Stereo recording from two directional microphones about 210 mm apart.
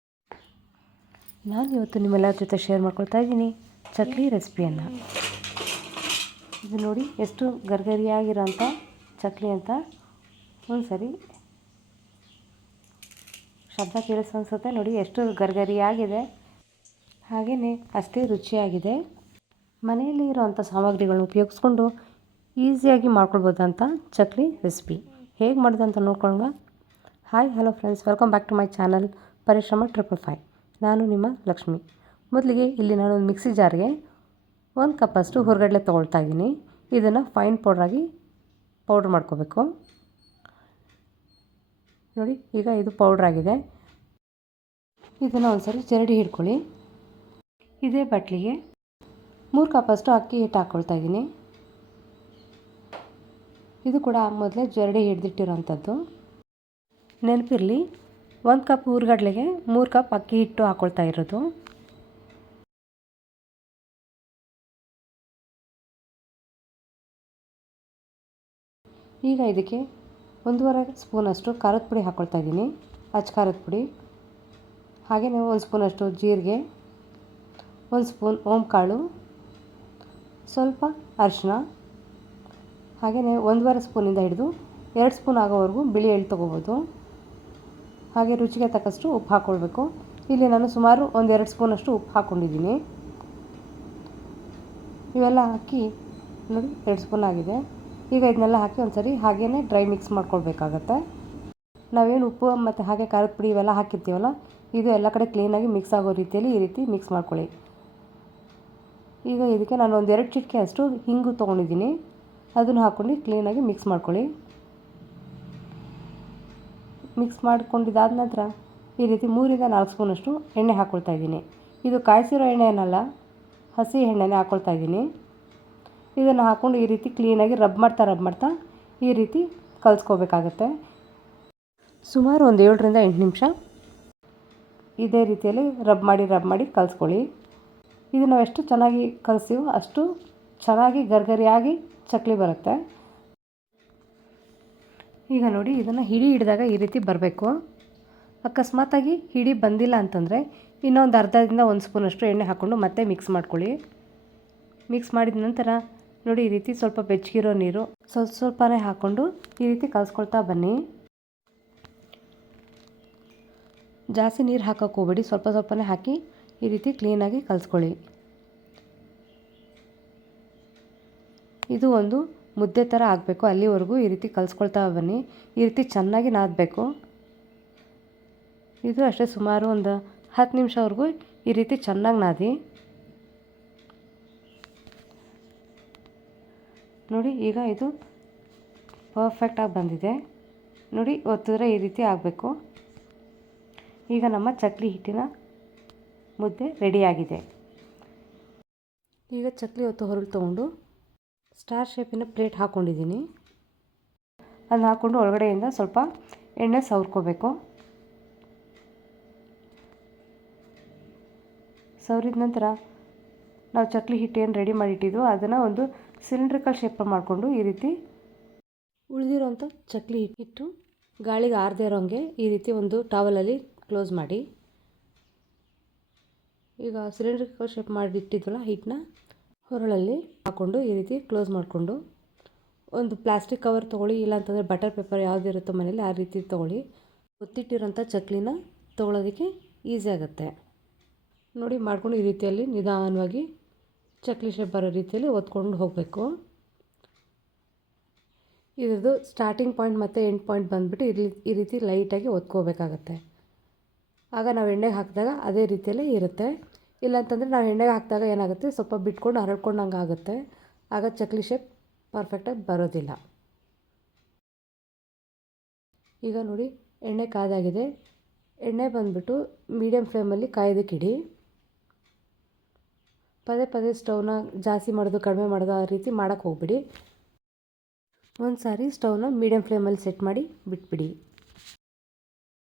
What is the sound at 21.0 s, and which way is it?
Speech, 35° right (ahead or behind).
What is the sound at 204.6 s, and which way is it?
Speech, 5° right (ahead or behind).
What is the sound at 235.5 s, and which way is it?
A woman's voice, 25° right (ahead or behind).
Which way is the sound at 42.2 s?
20° right (ahead or behind).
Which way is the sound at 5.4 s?
10° left (ahead or behind).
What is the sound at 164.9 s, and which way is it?
Speech, 20° right (ahead or behind).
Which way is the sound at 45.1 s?
15° right (ahead or behind).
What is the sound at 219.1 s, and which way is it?
Speech, 25° right (ahead or behind).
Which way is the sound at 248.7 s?
20° right (ahead or behind).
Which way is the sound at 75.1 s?
15° right (ahead or behind).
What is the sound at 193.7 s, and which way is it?
Speech, 10° right (ahead or behind).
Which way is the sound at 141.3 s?
10° right (ahead or behind).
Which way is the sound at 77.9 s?
15° right (ahead or behind).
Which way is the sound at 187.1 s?
Centre (ahead or behind).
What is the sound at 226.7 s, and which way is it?
Speech, 20° right (ahead or behind).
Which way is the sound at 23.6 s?
30° right (ahead or behind).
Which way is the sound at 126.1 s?
10° right (ahead or behind).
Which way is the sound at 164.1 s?
20° right (ahead or behind).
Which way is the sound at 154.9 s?
10° right (ahead or behind).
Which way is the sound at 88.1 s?
15° right (ahead or behind).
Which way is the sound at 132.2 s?
15° right (ahead or behind).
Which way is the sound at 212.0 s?
5° right (ahead or behind).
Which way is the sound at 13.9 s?
10° right (ahead or behind).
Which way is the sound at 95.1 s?
15° right (ahead or behind).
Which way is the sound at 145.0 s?
10° right (ahead or behind).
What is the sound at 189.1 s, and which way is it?
Speech, 5° right (ahead or behind).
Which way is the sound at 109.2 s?
10° right (ahead or behind).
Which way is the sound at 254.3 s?
20° right (ahead or behind).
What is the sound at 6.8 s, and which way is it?
A woman's voice, 5° right (ahead or behind).